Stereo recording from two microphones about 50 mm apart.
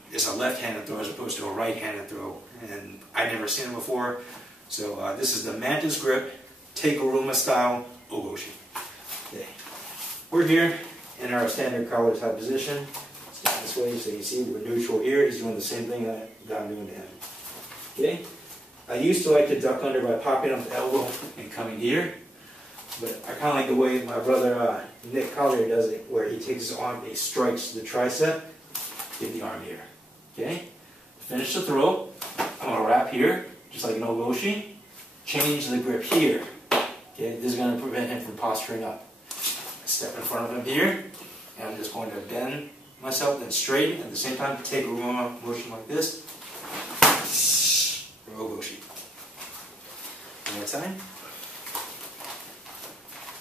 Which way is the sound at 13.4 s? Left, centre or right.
Centre.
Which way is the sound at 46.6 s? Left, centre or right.
Centre.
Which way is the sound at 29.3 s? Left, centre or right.
Centre.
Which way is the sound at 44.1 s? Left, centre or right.
Left.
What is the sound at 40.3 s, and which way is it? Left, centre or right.
A man's voice, centre.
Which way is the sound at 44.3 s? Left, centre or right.
Centre.